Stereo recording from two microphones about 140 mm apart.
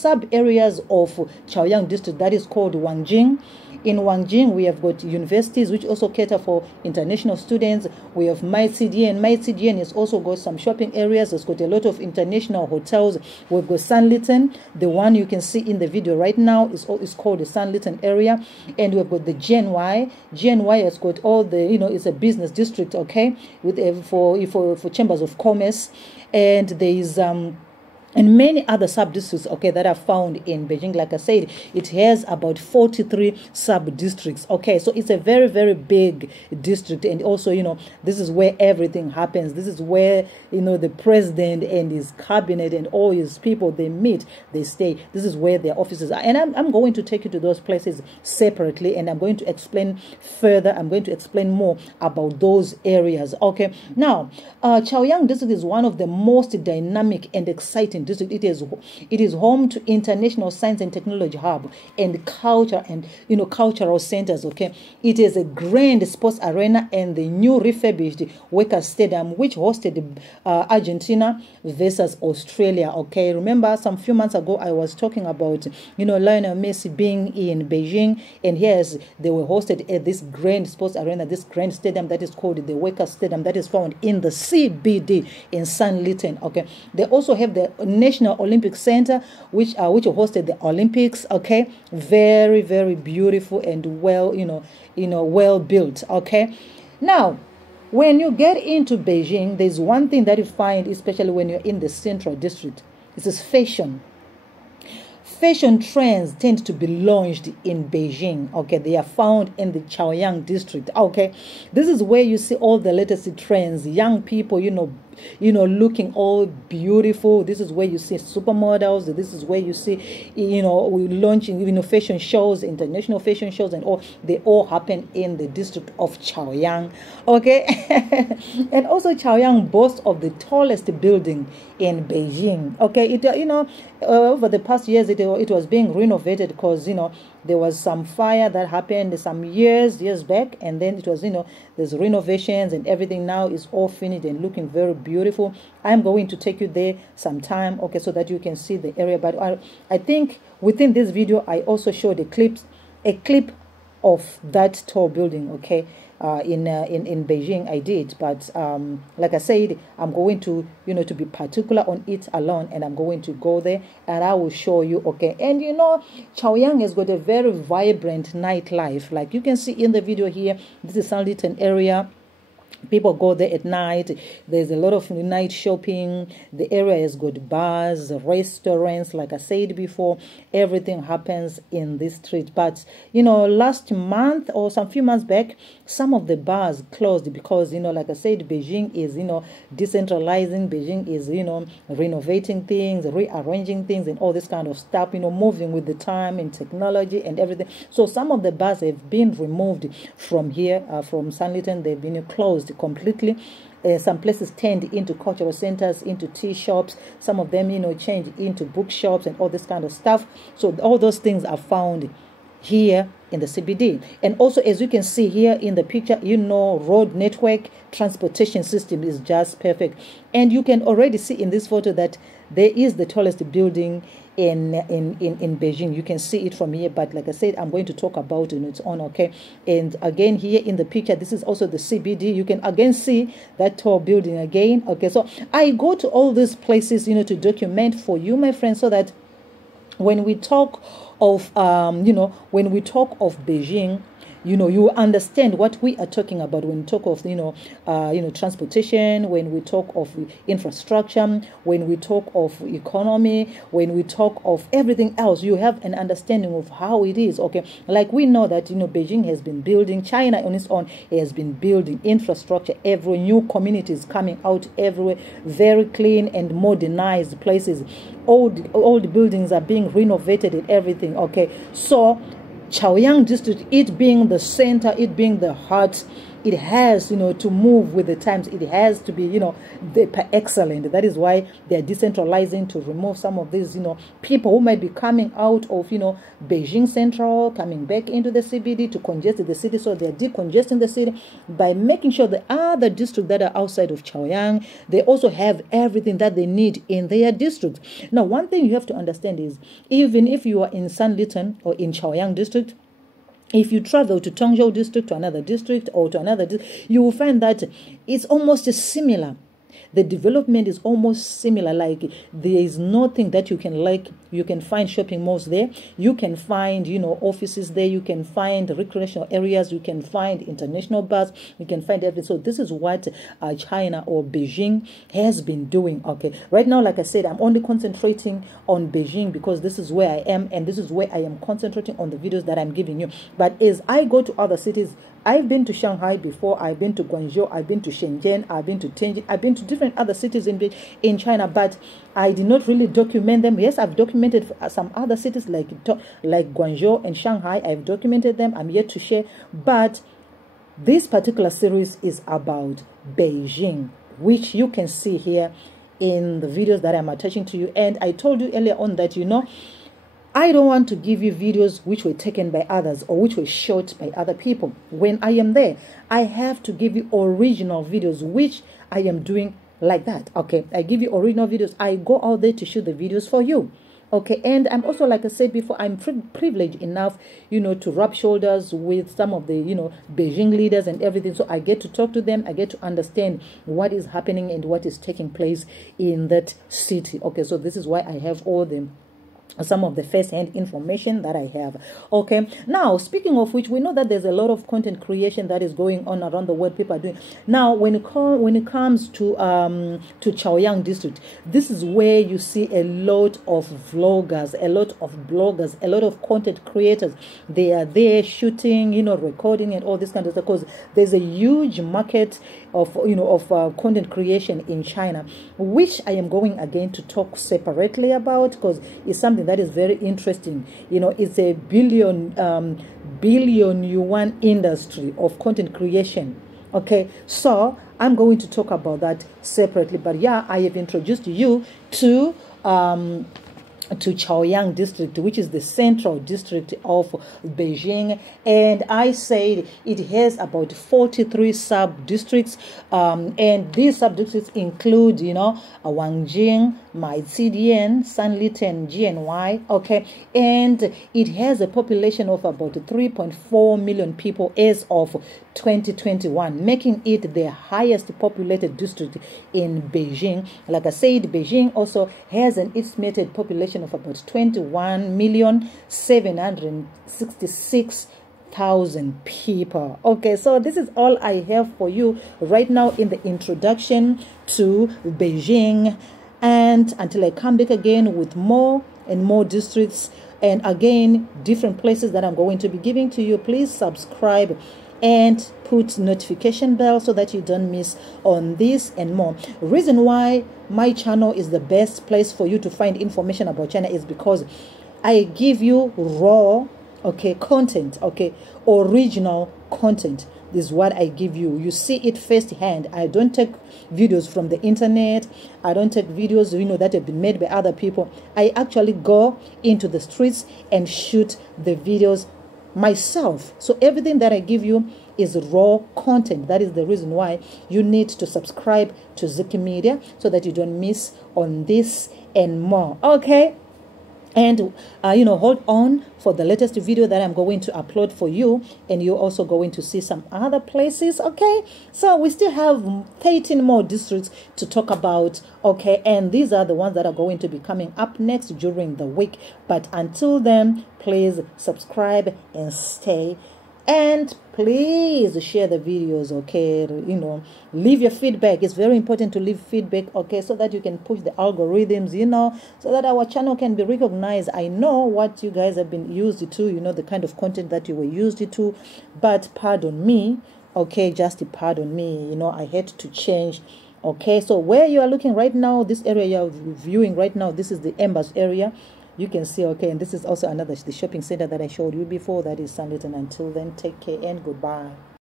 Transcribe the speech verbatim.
sub-areas of Chaoyang district that is called Wangjing. In Wangjing, we have got universities which also cater for international students. We have Maizidien. Maizidien has also got some shopping areas. It's got a lot of international hotels. We've got Sanlitun. The one you can see in the video right now is, is called the Sanlitun area. And we've got the G N Y. G N Y has got all the, you know, it's a business district, okay, with uh, for, for, for chambers of commerce. And there is... um. and many other sub-districts, okay, that are found in Beijing. Like I said, it has about forty-three sub-districts, okay, so it's a very, very big district. And also, you know, this is where everything happens. This is where, you know, the president and his cabinet and all his people, they meet, they stay. This is where their offices are. And I'm, I'm going to take you to those places separately, and I'm going to explain further. I'm going to explain more about those areas, okay. Now, uh, Chaoyang district is one of the most dynamic and exciting district. It is it is home to international science and technology hub and culture and you know cultural centers, okay. It is a grand sports arena and the new refurbished Workers Stadium, which hosted uh, Argentina versus Australia, okay. Remember, some few months ago I was talking about you know Lionel Messi being in Beijing, and yes, they were hosted at this grand sports arena, this grand stadium that is called the Workers Stadium, that is found in the C B D in Sanlitun, okay. They also have the National Olympic Center, which uh, which hosted the Olympics, okay. Very, very beautiful and well, you know, you know, well built, okay. Now, when you get into Beijing, there's one thing that you find, especially when you're in the central district. This is fashion. Fashion trends tend to be launched in Beijing, okay. They are found in the Chaoyang district, okay. This is where you see all the latest trends, young people, you know, you know, looking all beautiful. This is where you see supermodels. This is where you see, you know, we launching, you know, fashion shows, international fashion shows, and all. They all happen in the district of Chaoyang, okay. And also, Chaoyang boasts of the tallest building in Beijing, okay. It, you know, uh, over the past years, it it was being renovated because you know there was some fire that happened some years years back, and then it was, you know, there's renovations and everything now is all finished and looking very beautiful. I'm going to take you there sometime, okay, so that you can see the area. But I, I think within this video I also showed a clip a clip of that tall building, okay, uh, in, uh, in in Beijing. I did, but um, like I said, I'm going to, you know, to be particular on it alone, and I'm going to go there, and I will show you, okay. And you know, Chaoyang has got a very vibrant nightlife, like you can see in the video here. This is Sanlitun area. People go there at night. There's a lot of night shopping. The area has got bars, restaurants. Like I said before, everything happens in this street. But, you know, last month or some few months back, some of the bars closed because, you know, like I said, Beijing is, you know, decentralizing. Beijing is, you know, renovating things, rearranging things and all this kind of stuff, you know, moving with the time and technology and everything. So some of the bars have been removed from here, uh, from Sanlitun. They've been closed completely. Uh, some places turned into cultural centers, into tea shops. Some of them, you know, changed into bookshops and all this kind of stuff. So all those things are found here in the C B D. And also, as you can see here in the picture, you know, road network transportation system is just perfect. And you can already see in this photo that there is the tallest building in in in, in Beijing. You can see it from here, but like I said, I'm going to talk about it on its own, okay. And again, here in the picture, this is also the C B D. You can again see that tall building again, okay. So I go to all these places, you know, to document for you, my friends, so that when we talk of um you know when we talk of Beijing, you know, you understand what we are talking about when we talk of, you know, uh, you know, transportation, when we talk of infrastructure, when we talk of economy, when we talk of everything else. You have an understanding of how it is, okay. Like we know that, you know, Beijing has been building, China on its own has been building infrastructure. Every new community is coming out everywhere, very clean and modernized places. Old old buildings are being renovated and everything, okay. So Chaoyang district, it being the center, it being the heart, it has, you know, to move with the times. It has to be, you know, excellent. That is why they're decentralizing, to remove some of these, you know, people who might be coming out of, you know, Beijing Central, coming back into the C B D to congest the city. So they're decongesting the city by making sure the other districts that are outside of Chaoyang, they also have everything that they need in their district. Now, one thing you have to understand is, even if you are in Sanlitun or in Chaoyang district, If you travel to Tongzhou district, to another district, or to another district, you will find that it's almost similar. The development is almost similar. Like, there is nothing that you can like. You can find shopping malls there. You can find, you know, offices there. You can find recreational areas. You can find international bars. You can find everything. So this is what uh, China or Beijing has been doing. Okay, right now, like I said, I'm only concentrating on Beijing because this is where I am, and this is where I am concentrating on the videos that I'm giving you. But as I go to other cities, I've been to Shanghai before, I've been to Guangzhou, I've been to Shenzhen, I've been to Tianjin, I've been to different other cities in in China, but I did not really document them. Yes, I've documented some other cities like, like Guangzhou and Shanghai. I've documented them. I'm yet to share. But this particular series is about Beijing, which you can see here in the videos that I'm attaching to you. And I told you earlier on that, you know, I don't want to give you videos which were taken by others or which were shot by other people. When I am there, I have to give you original videos, which I am doing like that. Okay, I give you original videos. I go out there to shoot the videos for you. Okay, and I'm also, like I said before, I'm privileged enough, you know, to rub shoulders with some of the, you know, Beijing leaders and everything. So I get to talk to them. I get to understand what is happening and what is taking place in that city. Okay, so this is why I have all the some of the first-hand information that I have. Okay, now speaking of which, we know that there's a lot of content creation that is going on around the world. People are doing now. When it comes when it comes to um to Chaoyang district, this is where you see a lot of vloggers, a lot of bloggers, a lot of content creators. They are there shooting, you know, recording and all this kind of stuff, because there's a huge market of, you know, of uh, content creation in China, which I am going again to talk separately about, because it's something that is very interesting. You know, it's a billion um billion yuan industry of content creation. Okay, so I'm going to talk about that separately. But yeah, I have introduced you to um to Chaoyang district, which is the central district of Beijing, and I said it has about forty-three sub-districts, um, and these sub-districts include, you know, Wangjing, Maizidian, Sanliteng, G N Y, okay, and it has a population of about three point four million people as of twenty twenty-one, making it the highest populated district in Beijing. Like I said, Beijing also has an estimated population of about twenty-one million seven hundred sixty-six thousand people. Okay, so this is all I have for you right now in the introduction to Beijing, and until I come back again with more and more districts and again different places that I'm going to be giving to you, please subscribe and put notification bell so that you don't miss on this and more. Reason why my channel is the best place for you to find information about China is because I give you raw, okay, content, okay, original content. This is what I give you. You see it firsthand. I don't take videos from the internet. I don't take videos, you know, that have been made by other people. I actually go into the streets and shoot the videos myself. So everything that I give you is raw content. That is the reason why you need to subscribe to Ziki Media so that you don't miss on this and more. Okay, and uh, you know, hold on for the latest video that I'm going to upload for you, and you're also going to see some other places. Okay, so we still have thirteen more districts to talk about. Okay, and these are the ones that are going to be coming up next during the week. But until then, please subscribe and stay, and please share the videos. Okay, you know, leave your feedback. It's very important to leave feedback, okay, so that you can push the algorithms, you know, so that our channel can be recognized. I know what you guys have been used to, you know, the kind of content that you were used to, but pardon me, okay, just pardon me, you know, I had to change. Okay, so where you are looking right now, this area you're viewing right now, this is the Embers area. You can see, okay, and this is also another, the shopping center that I showed you before. That is Sanliteng. Until then, take care and goodbye.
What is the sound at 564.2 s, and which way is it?
A woman's voice, 10° right (ahead or behind).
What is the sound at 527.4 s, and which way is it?
Speech, 5° right (ahead or behind).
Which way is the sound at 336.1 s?
15° right (ahead or behind).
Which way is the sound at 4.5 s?
10° right (ahead or behind).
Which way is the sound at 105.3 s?
5° right (ahead or behind).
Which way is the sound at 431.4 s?
Centre (ahead or behind).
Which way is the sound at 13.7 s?
10° right (ahead or behind).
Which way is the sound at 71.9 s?
5° right (ahead or behind).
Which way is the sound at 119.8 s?
10° right (ahead or behind).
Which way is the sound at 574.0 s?
25° right (ahead or behind).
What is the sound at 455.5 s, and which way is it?
Speech, 10° right (ahead or behind).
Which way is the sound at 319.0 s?
10° right (ahead or behind).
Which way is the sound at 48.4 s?
15° right (ahead or behind).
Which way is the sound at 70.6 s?
5° right (ahead or behind).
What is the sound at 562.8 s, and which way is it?
Speech, 40° right (ahead or behind).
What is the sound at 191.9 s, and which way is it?
Speech, 10° right (ahead or behind).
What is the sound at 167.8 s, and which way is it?
Speech, 10° right (ahead or behind).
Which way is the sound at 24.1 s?
Centre (ahead or behind).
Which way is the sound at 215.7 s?
10° right (ahead or behind).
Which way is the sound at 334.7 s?
30° right (ahead or behind).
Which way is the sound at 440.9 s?
Centre (ahead or behind).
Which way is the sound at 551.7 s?
5° left (ahead or behind).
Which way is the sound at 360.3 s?
10° right (ahead or behind).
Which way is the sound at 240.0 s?
10° right (ahead or behind).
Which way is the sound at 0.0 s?
10° right (ahead or behind).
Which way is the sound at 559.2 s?
10° right (ahead or behind).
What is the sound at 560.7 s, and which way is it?
A woman's voice, centre (ahead or behind).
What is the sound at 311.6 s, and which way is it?
A woman's voice, 10° right (ahead or behind).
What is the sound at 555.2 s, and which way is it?
A woman's voice, 10° right (ahead or behind).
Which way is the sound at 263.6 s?
10° right (ahead or behind).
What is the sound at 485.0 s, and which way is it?
A woman's voice, 5° right (ahead or behind).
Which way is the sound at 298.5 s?
10° right (ahead or behind).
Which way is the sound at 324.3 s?
10° right (ahead or behind).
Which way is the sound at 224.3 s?
15° right (ahead or behind).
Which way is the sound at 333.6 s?
15° right (ahead or behind).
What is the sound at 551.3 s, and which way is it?
Speech, 5° right (ahead or behind).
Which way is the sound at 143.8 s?
10° right (ahead or behind).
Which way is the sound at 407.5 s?
10° right (ahead or behind).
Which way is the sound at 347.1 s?
15° right (ahead or behind).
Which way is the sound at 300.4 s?
10° right (ahead or behind).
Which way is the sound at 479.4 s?
5° right (ahead or behind).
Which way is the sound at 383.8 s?
15° right (ahead or behind).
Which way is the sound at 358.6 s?
5° right (ahead or behind).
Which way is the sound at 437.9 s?
15° right (ahead or behind).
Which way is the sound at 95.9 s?
Centre (ahead or behind).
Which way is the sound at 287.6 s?
15° right (ahead or behind).